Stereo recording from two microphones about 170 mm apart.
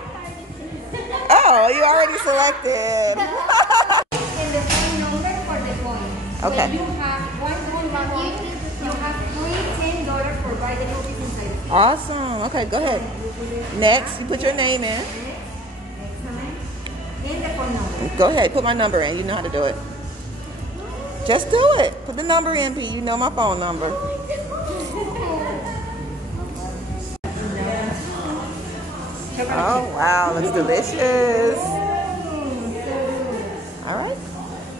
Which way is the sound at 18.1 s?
25° right (ahead or behind).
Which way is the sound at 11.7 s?
35° right (ahead or behind).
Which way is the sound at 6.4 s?
20° right (ahead or behind).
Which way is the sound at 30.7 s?
15° right (ahead or behind).